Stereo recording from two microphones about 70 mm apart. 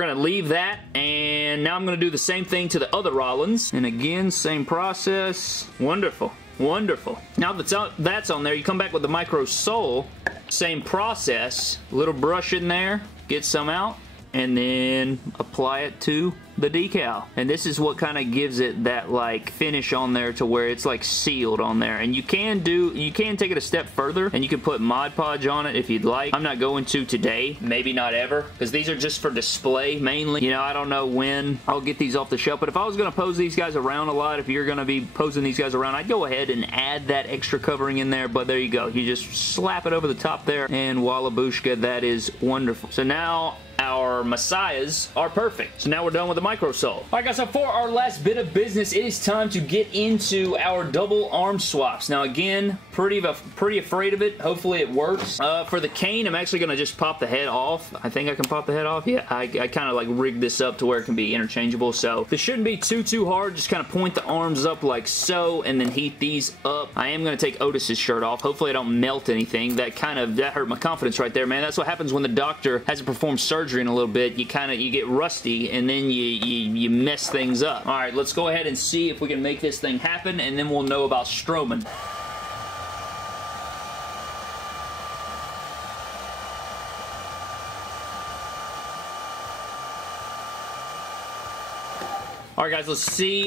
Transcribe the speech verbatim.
We're going to leave that, and now I'm going to do the same thing to the other Rollins. And again, same process. Wonderful. Wonderful. Now that's on, that's on there, you come back with the Micro Soul. Same process. A little brush in there. Get some out. And then apply it to the decal. And this is what kind of gives it that like finish on there to where it's like sealed on there. And you can do, you can take it a step further and you can put Mod Podge on it if you'd like. I'm not going to today, maybe not ever, because these are just for display mainly. You know, I don't know when I'll get these off the shelf, but if I was going to pose these guys around a lot, if you're going to be posing these guys around, I'd go ahead and add that extra covering in there, but there you go. You just slap it over the top there, and Wallabushka, that is wonderful. So now our Messiahs are perfect. So now we're done with the Micro Soul. Alright guys, so for our last bit of business, it is time to get into our double arm swaps. Now again, pretty pretty afraid of it. Hopefully it works. Uh, for the Kane, I'm actually going to just pop the head off. I think I can pop the head off. Yeah, I, I kind of like rigged this up to where it can be interchangeable. So this shouldn't be too, too hard. Just kind of point the arms up like so and then heat these up. I am going to take Otis's shirt off. Hopefully I don't melt anything. That kind of, that hurt my confidence right there, man. That's what happens when the doctor hasn't performed surgery in a little bit. You kind of, you get rusty and then you, you, you mess things up. Alright, let's go ahead and see if we can make this thing happen, and then we'll know about Strowman. Alright guys, let's see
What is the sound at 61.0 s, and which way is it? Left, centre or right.
Speech, centre.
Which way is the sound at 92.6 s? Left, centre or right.
Left.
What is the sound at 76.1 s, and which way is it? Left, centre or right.
Speech, centre.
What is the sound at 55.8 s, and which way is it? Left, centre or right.
Speech, centre.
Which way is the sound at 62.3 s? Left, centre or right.
Left.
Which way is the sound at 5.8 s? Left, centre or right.
Centre.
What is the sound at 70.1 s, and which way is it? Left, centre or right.
Speech, centre.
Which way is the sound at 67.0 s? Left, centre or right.
Centre.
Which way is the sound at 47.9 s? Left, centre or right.
Centre.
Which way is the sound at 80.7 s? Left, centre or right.
Centre.